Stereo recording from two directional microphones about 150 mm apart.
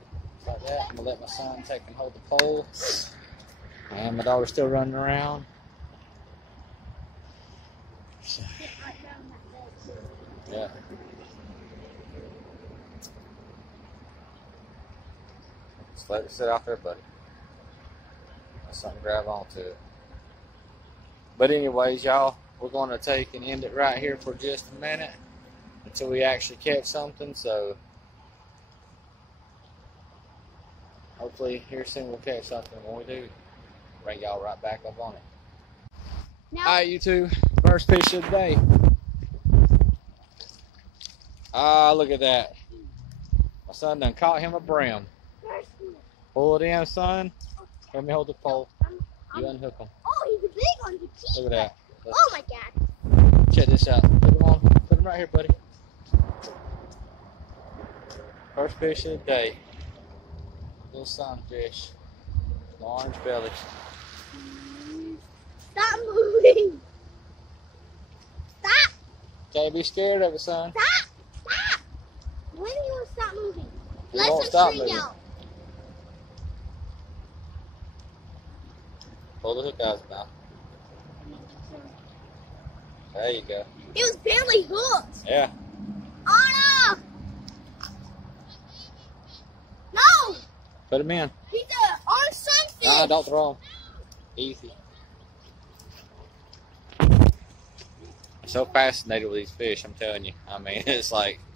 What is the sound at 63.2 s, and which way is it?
Speech, 45° left (ahead or behind).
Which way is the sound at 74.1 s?
Centre (ahead or behind).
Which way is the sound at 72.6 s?
Centre (ahead or behind).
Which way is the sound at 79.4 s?
35° left (ahead or behind).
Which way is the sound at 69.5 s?
35° left (ahead or behind).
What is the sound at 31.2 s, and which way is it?
Speech, 10° left (ahead or behind).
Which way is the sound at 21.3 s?
25° left (ahead or behind).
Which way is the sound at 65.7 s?
Centre (ahead or behind).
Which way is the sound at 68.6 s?
5° right (ahead or behind).